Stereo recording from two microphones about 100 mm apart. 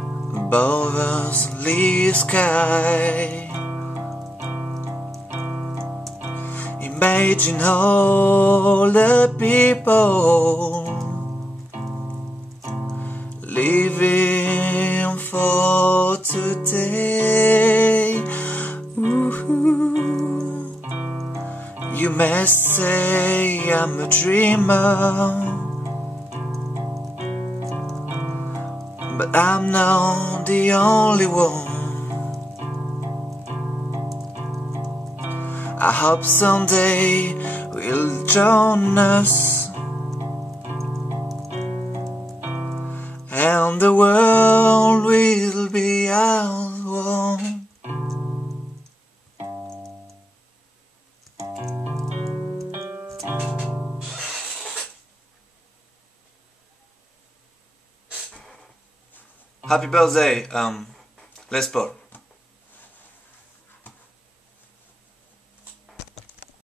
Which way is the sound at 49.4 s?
20° right (ahead or behind).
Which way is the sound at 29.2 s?
15° left (ahead or behind).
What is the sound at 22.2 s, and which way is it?
Music, 15° left (ahead or behind).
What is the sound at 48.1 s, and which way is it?
Music, 10° right (ahead or behind).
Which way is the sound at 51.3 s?
Centre (ahead or behind).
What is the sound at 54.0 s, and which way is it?
Rub, centre (ahead or behind).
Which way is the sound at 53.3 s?
15° right (ahead or behind).